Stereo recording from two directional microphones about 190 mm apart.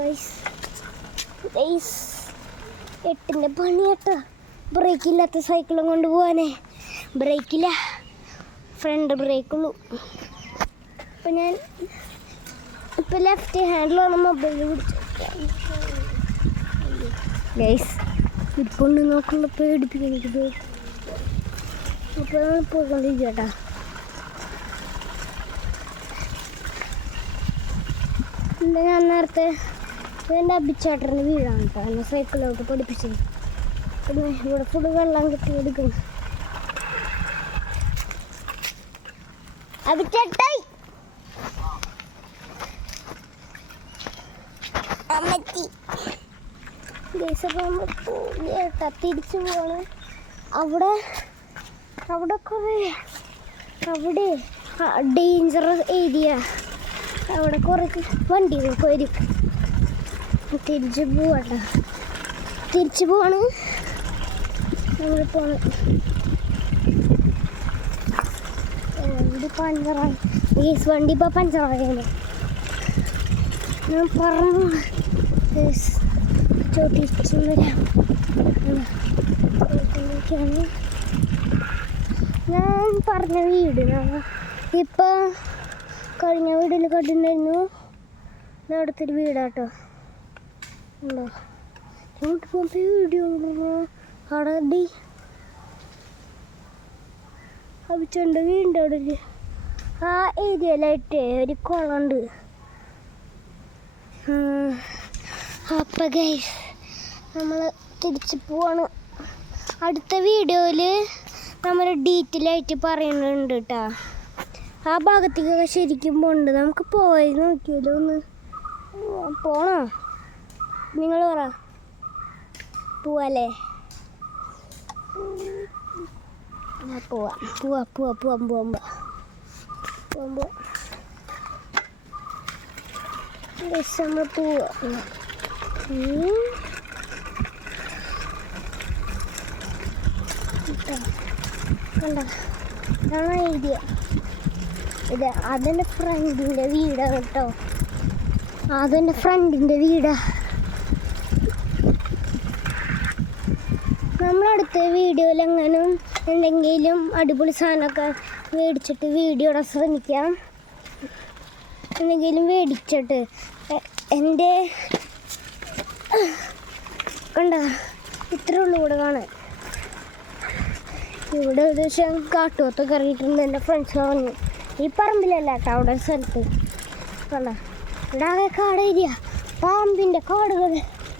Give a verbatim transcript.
എട്ടിൻ്റെ പണിയാട്ടോ, ബ്രേക്കില്ലാത്ത സൈക്കിളും കൊണ്ട് പോവാനേ. ബ്രേക്കില്ല, ഫ്രണ്ട് ബ്രേക്കുള്ളൂ. അപ്പം ഞാൻ ഇപ്പം ലെഫ്റ്റ് ഹാൻഡിലാണ് മൊബൈൽ പിടിച്ചു. ഗൈസ് ഇരിക്കൊണ്ട് നോക്കുള്ള പേടിപ്പിക്കും എനിക്ക്. അപ്പോൾ പോയിക്കൊണ്ടിരിക്കട്ടാ. എന്താ ഞാൻ നേരത്തെ എൻ്റെ അബിച്ചേട്ടൻ്റെ വീടാണ് കേട്ടോ, എന്നെ സൈക്കിളോട്ട് പഠിപ്പിച്ചത്. പിന്നെ ഇവിടെ ഫുള്ള് വെള്ളം കിട്ടി എടുക്കണം. അബിച്ചേട്ടായി അമ്മച്ചി ദേശം തിരിച്ചു പോകണം. അവിടെ അവിടെ കുറേ അവിടെ ഡേഞ്ചറസ് ഏരിയ, അവിടെ കുറേ വണ്ടികളൊക്കെ വരും. തിരിച്ചു പോവാട്ടോ, തിരിച്ചു പോവാണ് നമ്മൾ പോണ്. വണ്ടി പഞ്ചറായി ഗേസ്, വണ്ടി ഇപ്പോൾ പഞ്ചറായാണ്. ഞാൻ പറഞ്ഞു ചോദിച്ചു വരാം. ഞാൻ പറഞ്ഞ വീട് ഇപ്പോൾ കഴിഞ്ഞ വീടിൽ കണ്ടിട്ടുണ്ടായിരുന്നു. അവിടുത്തെ വീടാട്ടോ ഉണ്ടോ. ഇങ്ങോട്ട് പോകാൻ പേടിയോ അവിടെ ഡി അവിച്ചണ്ട് വീടിൻ്റെ അവിടെ ഒരു ആ ഏരിയയിലായിട്ട് ഒരു കുളമുണ്ട്. അപ്പം ഗൈസ് നമ്മൾ തിരിച്ച് പോവാണ്. അടുത്ത വീഡിയോയിൽ നമ്മൾ ഡീറ്റെയിൽ ആയിട്ട് പറയുന്നുണ്ട് കേട്ടോ. ആ ഭാഗത്തേക്കൊക്കെ ശരിക്കും പോകണ്ട്. നമുക്ക് പോയി നോക്കിയാലോ, ഒന്ന് പോണോ? നിങ്ങൾ പറ, പോവാല്ലേ? പോവാം പോവാം പോവാം പോവാം പോവാം പോവാം പോവാം നമ്മൾ പോവാം. കണ്ട ഇതാണ് ഏരിയ. ഇത് അതിൻ്റെ ഫ്രണ്ടിൻ്റെ വീടാണ് കേട്ടോ, അതിൻ്റെ ഫ്രണ്ടിൻ്റെ വീടാ. നമ്മളടുത്ത വീഡിയോയിൽ എങ്ങനും എന്തെങ്കിലും അടിപൊളി സാധനമൊക്കെ മേടിച്ചിട്ട് വീഡിയോ ഇടാൻ ശ്രമിക്കാം. എന്തെങ്കിലും മേടിച്ചിട്ട് എൻ്റെ കണ്ട ഇത്ര ഉള്ളു കൂടെ കാണാൻ. ഇവിടെ ഒരു ദിവസം കാട്ടുപോത്ത് കയറിയിട്ടുണ്ട്. എൻ്റെ ഫ്രണ്ട്സ് പറഞ്ഞു ഈ പറമ്പിലല്ല കേട്ടോ, അവിടെ ഒരു സ്ഥലത്ത് കണ്ട ഇവിടെ ആകെ കാട് ഏരിയ, പാമ്പിൻ്റെ കാടുകൾ.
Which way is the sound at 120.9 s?
5° left (ahead or behind).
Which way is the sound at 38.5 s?
45° right (ahead or behind).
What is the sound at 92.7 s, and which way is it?
A child's voice, 50° right (ahead or behind).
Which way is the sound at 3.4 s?
55° right (ahead or behind).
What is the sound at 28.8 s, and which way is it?
Speech, 50° left (ahead or behind).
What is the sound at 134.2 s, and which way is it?
Speech, 15° right (ahead or behind).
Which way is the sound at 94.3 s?
20° right (ahead or behind).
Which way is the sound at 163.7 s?
40° left (ahead or behind).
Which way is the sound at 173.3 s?
10° left (ahead or behind).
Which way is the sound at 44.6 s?
25° right (ahead or behind).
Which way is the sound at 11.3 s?
55° left (ahead or behind).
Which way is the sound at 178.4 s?
20° left (ahead or behind).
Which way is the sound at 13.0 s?
50° left (ahead or behind).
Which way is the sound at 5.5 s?
5° right (ahead or behind).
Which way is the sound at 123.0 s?
Centre (ahead or behind).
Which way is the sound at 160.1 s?
10° left (ahead or behind).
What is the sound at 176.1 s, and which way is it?
Speech, 30° left (ahead or behind).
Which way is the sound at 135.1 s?
20° right (ahead or behind).